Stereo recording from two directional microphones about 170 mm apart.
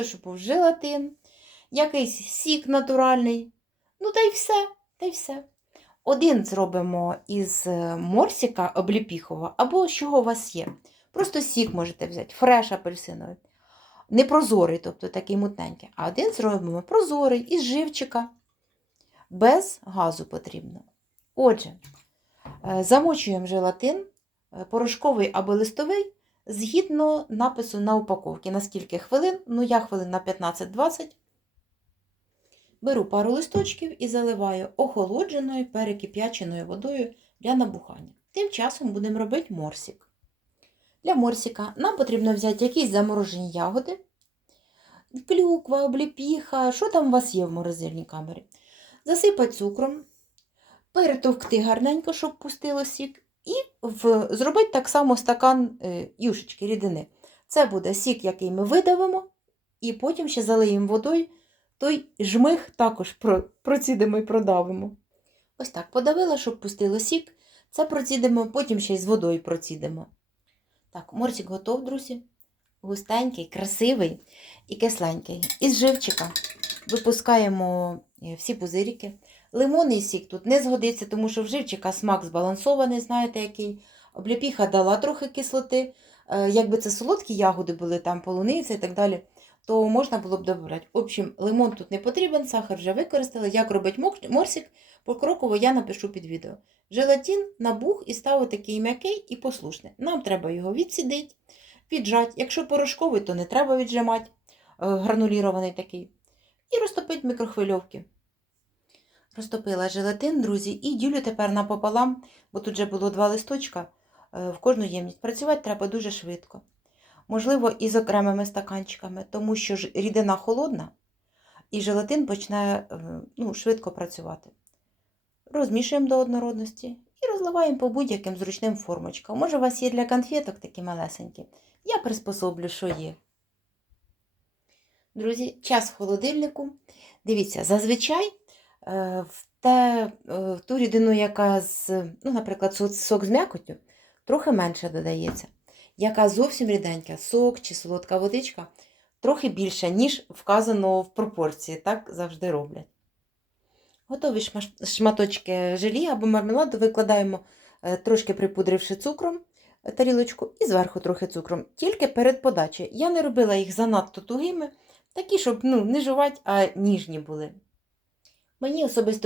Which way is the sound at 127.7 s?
5° left (ahead or behind).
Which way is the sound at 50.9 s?
65° right (ahead or behind).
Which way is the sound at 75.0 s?
25° left (ahead or behind).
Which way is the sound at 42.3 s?
35° right (ahead or behind).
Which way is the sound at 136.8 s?
Centre (ahead or behind).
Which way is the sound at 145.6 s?
20° right (ahead or behind).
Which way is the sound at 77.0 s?
25° left (ahead or behind).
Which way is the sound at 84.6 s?
30° right (ahead or behind).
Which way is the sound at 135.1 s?
5° right (ahead or behind).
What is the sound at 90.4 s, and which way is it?
Speech, 40° right (ahead or behind).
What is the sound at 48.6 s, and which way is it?
Speech, 50° right (ahead or behind).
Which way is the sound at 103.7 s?
15° right (ahead or behind).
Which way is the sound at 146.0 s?
40° right (ahead or behind).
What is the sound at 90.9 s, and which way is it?
Speech, 55° right (ahead or behind).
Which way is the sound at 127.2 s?
5° left (ahead or behind).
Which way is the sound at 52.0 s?
25° right (ahead or behind).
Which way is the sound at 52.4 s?
10° right (ahead or behind).